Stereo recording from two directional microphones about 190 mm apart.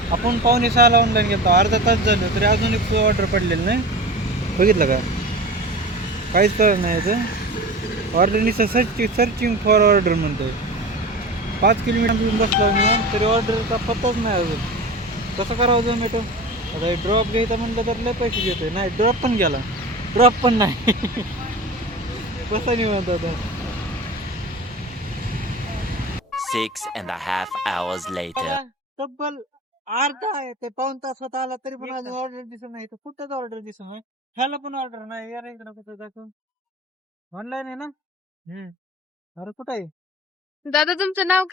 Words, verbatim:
आपण पावणे सहाला ऑनलाईन घेतो, अर्धा तास झालं तरी अजून एक ऑर्डर पडलेलं नाही. बघितलं का, काहीच कळत नाही याचं. ऑर्डरनी सर्च सर्चिंग फॉर ऑर्डर म्हणतो आहे. पाच किलोमीटर घेऊन बसलो मी तरी ऑर्डरचा पत्ताच नाही अजून. कसं करावं झोमॅटो? आता ड्रॉप घ्यायचा म्हटलं तर लय पैसे घेतोय. नाही, ड्रॉप पण गेला, ड्रॉप पण नाही. कसं निवांत आता. Six and a half hours later. तब्बल अर्धा आहे ते पाऊन तास होत आला तरी पण अजून ऑर्डर दिसत नाही. तर कुठंच ऑर्डर दिसत नाही. ह्याला पण ऑर्डर नाही. यार इकडं कुठं दाखव, ऑनलाईन आहे ना. हम्म अरे कुठं आहे दादा तुमचं नाव?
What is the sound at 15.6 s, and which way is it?
Speech, 30° right (ahead or behind).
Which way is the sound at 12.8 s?
35° right (ahead or behind).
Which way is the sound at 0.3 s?
55° right (ahead or behind).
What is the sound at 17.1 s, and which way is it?
Speech, 25° right (ahead or behind).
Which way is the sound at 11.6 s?
60° right (ahead or behind).